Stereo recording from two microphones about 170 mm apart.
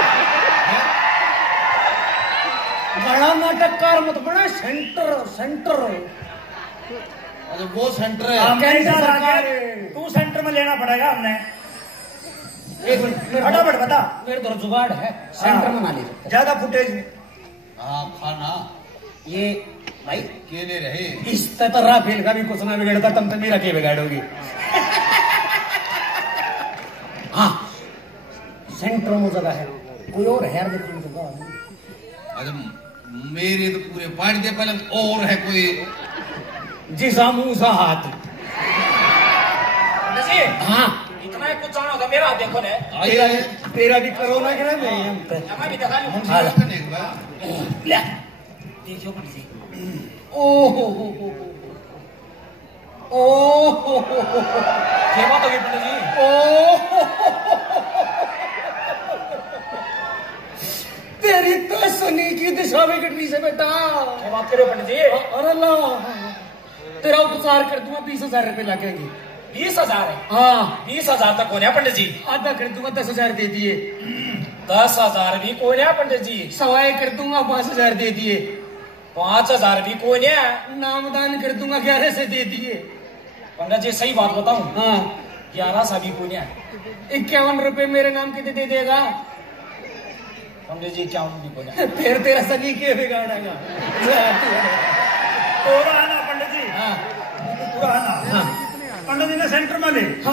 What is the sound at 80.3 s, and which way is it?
Speech, 30° right (ahead or behind).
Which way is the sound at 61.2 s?
30° right (ahead or behind).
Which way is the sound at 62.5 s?
30° right (ahead or behind).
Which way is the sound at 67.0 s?
30° right (ahead or behind).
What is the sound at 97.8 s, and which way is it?
A man's voice, 35° right (ahead or behind).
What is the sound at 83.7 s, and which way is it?
A man's voice, 30° right (ahead or behind).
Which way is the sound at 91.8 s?
35° right (ahead or behind).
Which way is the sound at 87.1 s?
30° right (ahead or behind).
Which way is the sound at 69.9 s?
30° right (ahead or behind).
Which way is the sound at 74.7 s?
30° right (ahead or behind).